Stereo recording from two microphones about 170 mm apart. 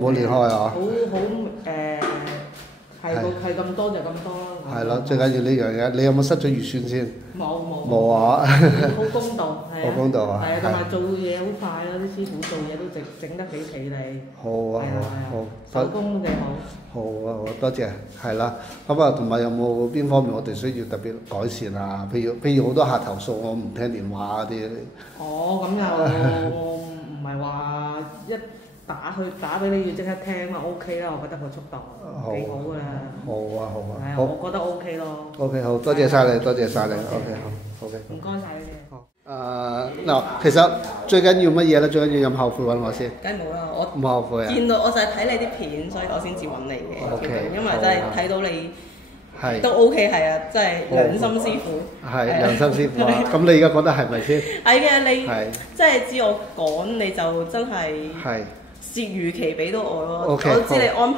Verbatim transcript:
好厲害啊！好好誒，係個係咁多就咁多啦。係咯，最緊要呢樣嘢。你有冇失咗預算先？冇冇冇啊！好公道，係啊，好公道啊！係啊，同埋做嘢好快咯，啲師傅做嘢都整整得幾企理。好啊好，好手工都幾好。好啊好，多謝，係啦。咁啊，同埋有冇邊方面我哋需要特別改善啊？譬如譬如好多客投訴我唔聽電話嗰啲。哦，咁又唔係話一。打去打俾你要即刻聽嘛 ，OK 啦，我覺得個速度幾好㗎啦。好啊好啊，係啊，我覺得 OK 咯。OK 好，多謝晒你，多謝晒你。OK 好 OK。唔該晒你哋。好。誒嗱，其實最緊要乜嘢咧？最緊要有冇後悔揾我先？梗係冇啦，我唔後悔啊。見到我就係睇你啲片，所以我先至揾你嘅。OK。因為真係睇到你。係都 OK 係啊，真係良心師傅。係良心師傅啊！咁你而家覺得係咪先？係嘅，你即係知我講你就真係。係。蝕如期俾到我咯， okay，我知你安排。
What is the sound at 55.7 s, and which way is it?
A woman's voice, 40° left (ahead or behind).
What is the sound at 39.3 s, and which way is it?
Speech, 10° right (ahead or behind).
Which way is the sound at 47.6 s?
55° left (ahead or behind).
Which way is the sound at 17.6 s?
5° left (ahead or behind).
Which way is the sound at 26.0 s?
Centre (ahead or behind).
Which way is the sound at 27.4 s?
30° left (ahead or behind).